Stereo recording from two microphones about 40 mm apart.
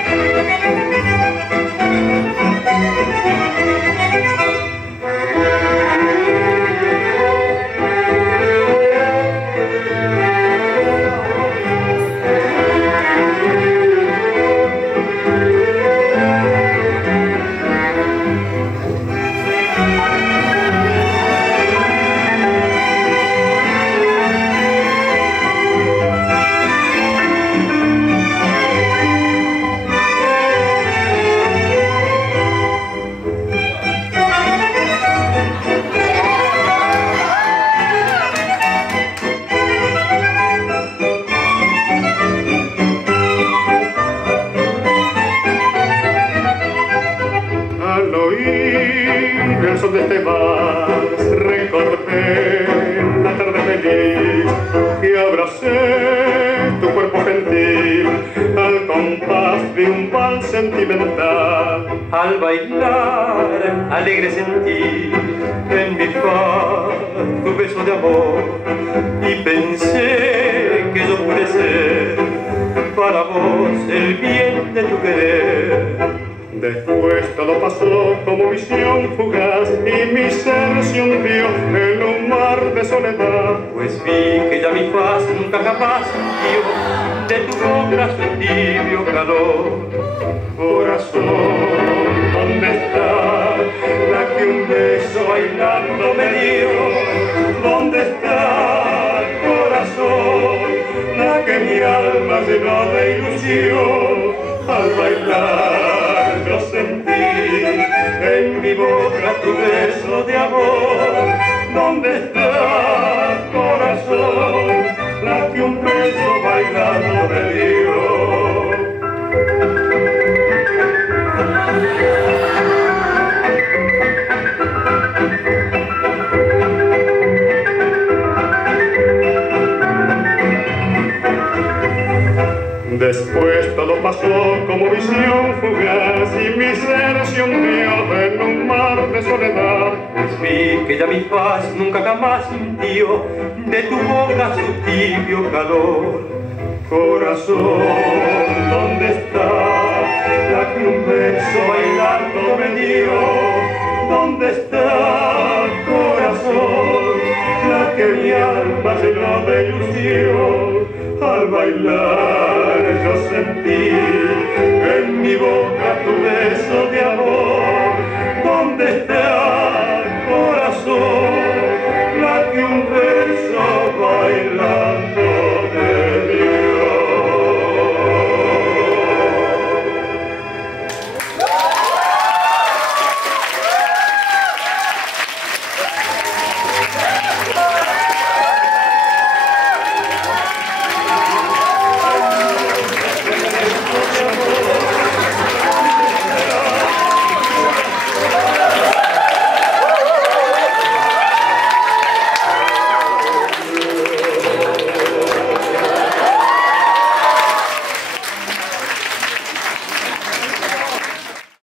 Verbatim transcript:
¿Dónde te vas? Recordé la tarde feliz y abracé tu cuerpo gentil al compás de un vals sentimental. Al bailar alegre sentí en mi faz tu beso de amor y pensé que yo pude ser para vos el bien de tu querer. Después todo pasó como visión fugaz y mi ser se hundió en un mar de soledad. Pues vi que ya mi faz nunca jamás dio de tu boca su tibio calor. Corazón, ¿dónde está la que un beso bailando me dio? ¿Dónde está, corazón, la que mi alma llenó de ilusión? Al bailar yo sentí en mi boca tu beso de amor. ¿Dónde está, corazón, la que un beso bailando me dio? Después todo pasó como visión fugaz y mi ser se hundió en un mar de soledad. Pues vi que ya mi faz nunca jamás sintió de tu boca su tibio calor. Corazón, ¿dónde está la que un beso bailando me dio? ¿Dónde está, corazón, la que mi alma llenó de ilusión? Al bailar yo sentí en mi boca tu beso de amor. ¿Dónde está, corazón, la que un beso bailando me dio?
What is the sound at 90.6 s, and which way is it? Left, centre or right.
Music, centre.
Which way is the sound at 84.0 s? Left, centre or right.
Centre.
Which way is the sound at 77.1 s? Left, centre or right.
Centre.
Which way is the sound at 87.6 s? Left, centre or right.
Centre.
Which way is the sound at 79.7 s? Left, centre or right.
Centre.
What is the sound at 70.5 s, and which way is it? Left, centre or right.
Music, centre.